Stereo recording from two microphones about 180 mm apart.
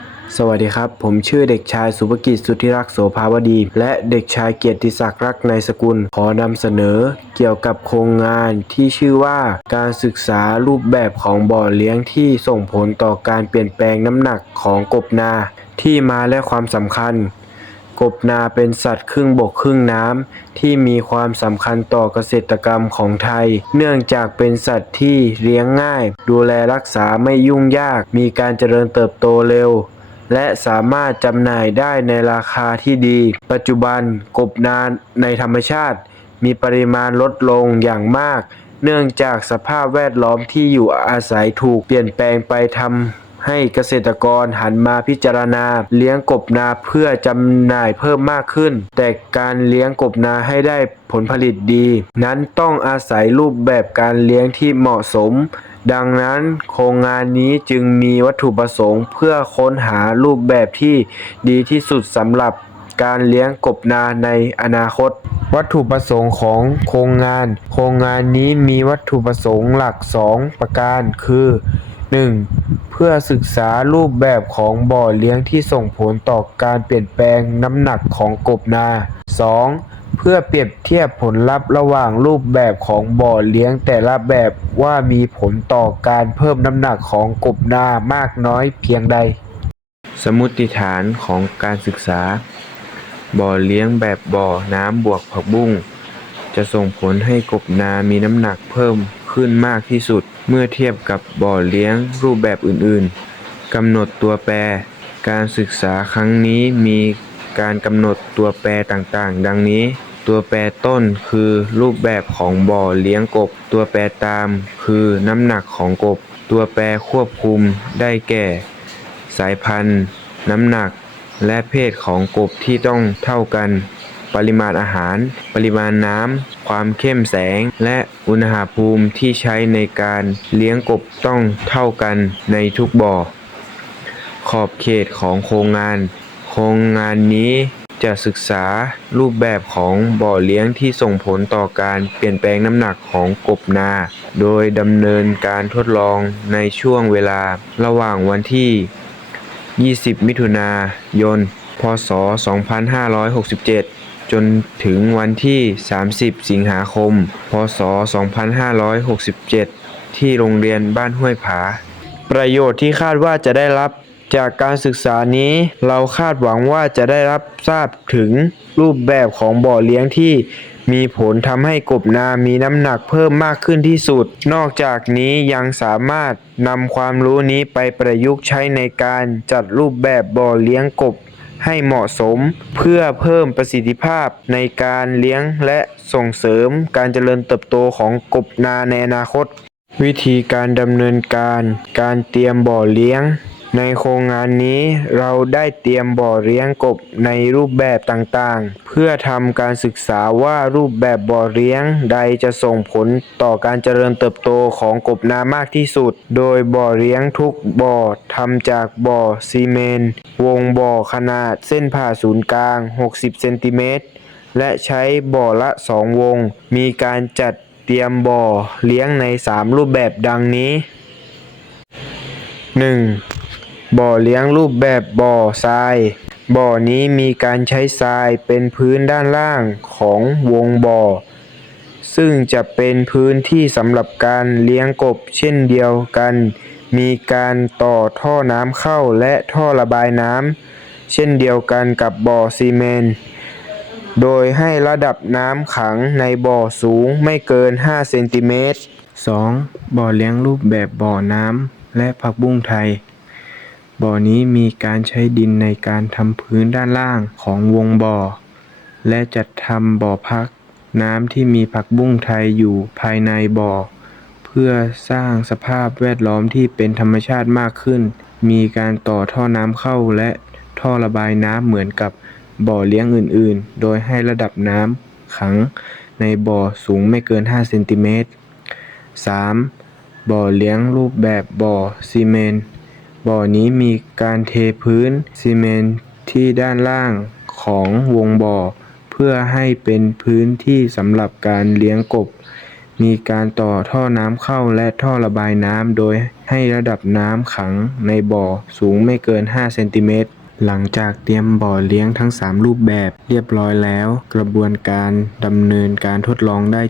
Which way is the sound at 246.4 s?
5° left (ahead or behind).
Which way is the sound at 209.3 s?
15° left (ahead or behind).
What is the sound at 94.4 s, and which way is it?
Speech, 10° left (ahead or behind).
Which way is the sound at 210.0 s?
Centre (ahead or behind).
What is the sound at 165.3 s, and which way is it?
Speech, 5° left (ahead or behind).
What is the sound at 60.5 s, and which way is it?
Speech, 10° left (ahead or behind).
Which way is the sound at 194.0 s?
Centre (ahead or behind).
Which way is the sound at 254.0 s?
10° left (ahead or behind).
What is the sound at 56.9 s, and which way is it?
Speech, 20° left (ahead or behind).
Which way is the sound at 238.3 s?
Centre (ahead or behind).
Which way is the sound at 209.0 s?
Centre (ahead or behind).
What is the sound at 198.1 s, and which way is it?
Speech, 5° left (ahead or behind).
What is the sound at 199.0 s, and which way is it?
Speech, 5° left (ahead or behind).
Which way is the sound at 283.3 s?
10° left (ahead or behind).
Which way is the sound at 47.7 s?
15° left (ahead or behind).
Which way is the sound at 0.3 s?
20° left (ahead or behind).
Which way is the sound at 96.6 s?
10° left (ahead or behind).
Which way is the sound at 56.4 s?
5° left (ahead or behind).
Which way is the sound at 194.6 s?
15° left (ahead or behind).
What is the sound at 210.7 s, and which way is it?
Speech, 20° left (ahead or behind).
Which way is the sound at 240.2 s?
15° left (ahead or behind).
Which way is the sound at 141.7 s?
5° left (ahead or behind).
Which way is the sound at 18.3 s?
20° left (ahead or behind).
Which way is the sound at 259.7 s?
Centre (ahead or behind).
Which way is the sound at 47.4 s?
5° left (ahead or behind).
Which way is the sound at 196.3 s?
20° left (ahead or behind).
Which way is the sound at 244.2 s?
15° left (ahead or behind).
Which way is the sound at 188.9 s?
15° left (ahead or behind).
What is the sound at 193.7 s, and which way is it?
Speech, 15° left (ahead or behind).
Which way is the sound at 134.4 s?
10° left (ahead or behind).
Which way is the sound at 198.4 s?
15° left (ahead or behind).